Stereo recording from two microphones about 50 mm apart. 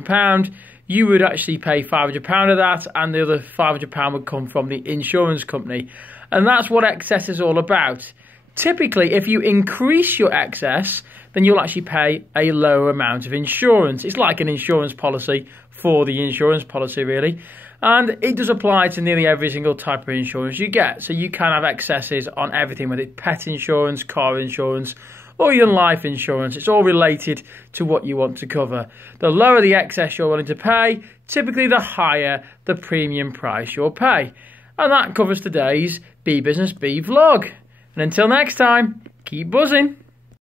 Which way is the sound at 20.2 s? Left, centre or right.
Right.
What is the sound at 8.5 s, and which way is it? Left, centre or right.
Speech, right.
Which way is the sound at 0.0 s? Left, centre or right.
Right.